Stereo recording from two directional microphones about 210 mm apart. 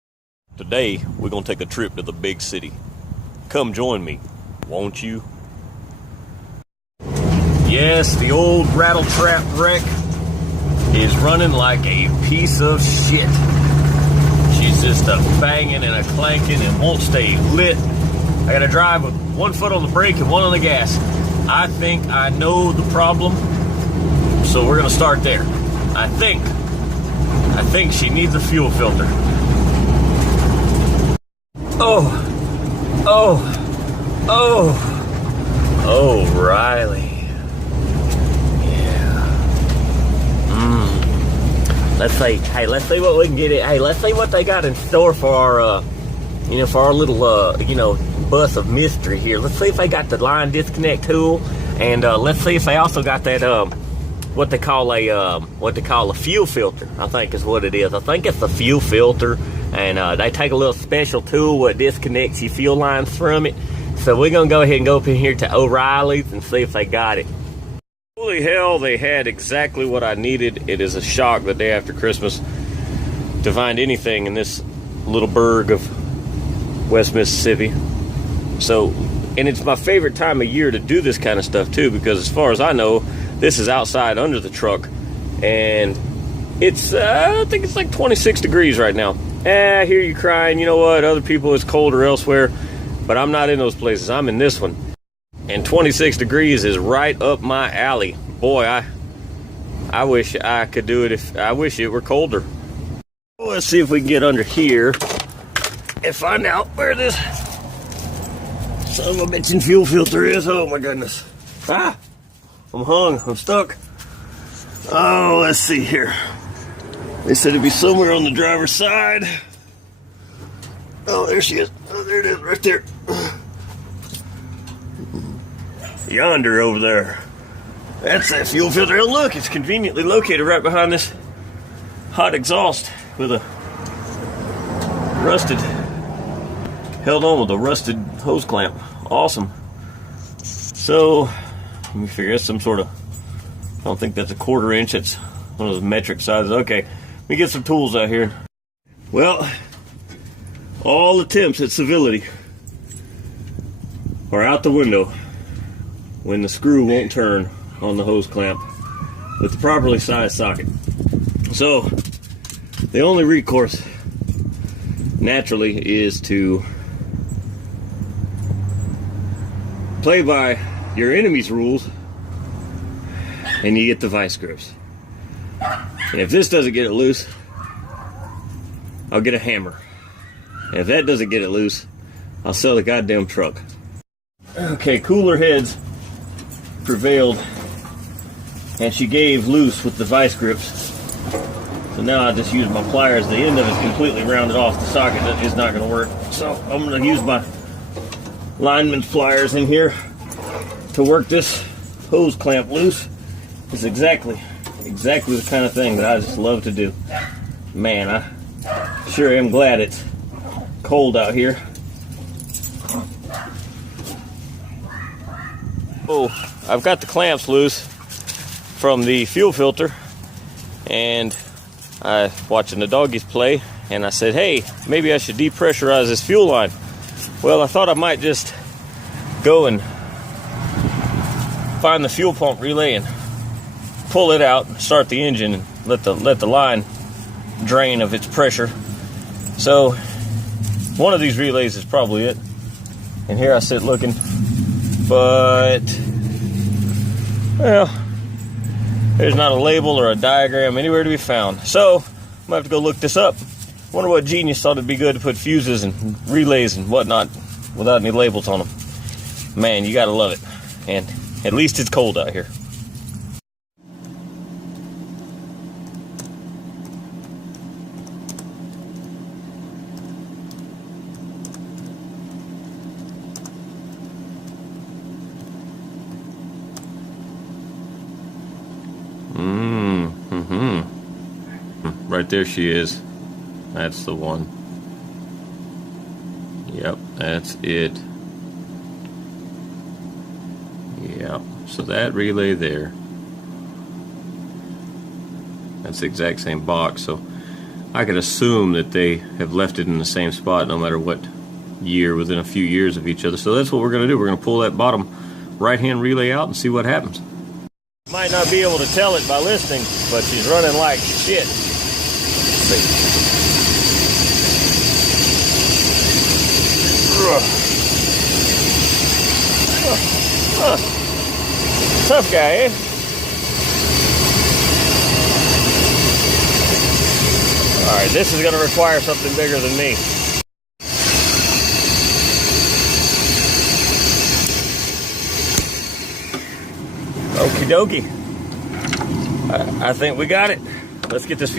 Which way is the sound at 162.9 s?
45° left (ahead or behind).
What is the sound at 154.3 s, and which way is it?
Speech, 40° left (ahead or behind).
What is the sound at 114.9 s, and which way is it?
Speech, 15° left (ahead or behind).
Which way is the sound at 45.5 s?
20° left (ahead or behind).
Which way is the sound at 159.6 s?
40° left (ahead or behind).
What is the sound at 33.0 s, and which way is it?
Speech, 5° left (ahead or behind).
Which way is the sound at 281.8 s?
5° left (ahead or behind).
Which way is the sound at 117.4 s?
15° left (ahead or behind).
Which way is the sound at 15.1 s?
20° left (ahead or behind).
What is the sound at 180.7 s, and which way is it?
Speech, 45° left (ahead or behind).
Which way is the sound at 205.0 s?
25° left (ahead or behind).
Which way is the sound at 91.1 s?
10° left (ahead or behind).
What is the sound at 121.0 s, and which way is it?
Speech, 25° left (ahead or behind).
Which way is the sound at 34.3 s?
10° left (ahead or behind).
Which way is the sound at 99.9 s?
Centre (ahead or behind).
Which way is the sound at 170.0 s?
45° left (ahead or behind).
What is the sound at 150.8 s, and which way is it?
Speech, 40° left (ahead or behind).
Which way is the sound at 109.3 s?
15° left (ahead or behind).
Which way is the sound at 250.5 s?
5° left (ahead or behind).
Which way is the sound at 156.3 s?
40° left (ahead or behind).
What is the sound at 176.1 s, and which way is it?
Speech, 45° left (ahead or behind).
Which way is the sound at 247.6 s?
Centre (ahead or behind).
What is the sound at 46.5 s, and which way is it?
Speech, 20° left (ahead or behind).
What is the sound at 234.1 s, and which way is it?
Speech, centre (ahead or behind).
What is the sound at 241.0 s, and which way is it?
Speech, 5° left (ahead or behind).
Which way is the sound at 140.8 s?
10° left (ahead or behind).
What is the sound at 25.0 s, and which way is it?
Speech, 20° left (ahead or behind).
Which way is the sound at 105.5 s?
10° left (ahead or behind).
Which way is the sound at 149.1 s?
45° left (ahead or behind).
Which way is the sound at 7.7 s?
15° left (ahead or behind).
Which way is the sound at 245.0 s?
5° left (ahead or behind).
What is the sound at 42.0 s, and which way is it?
Speech, 10° left (ahead or behind).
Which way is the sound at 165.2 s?
45° left (ahead or behind).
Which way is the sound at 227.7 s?
5° left (ahead or behind).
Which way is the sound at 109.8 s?
Centre (ahead or behind).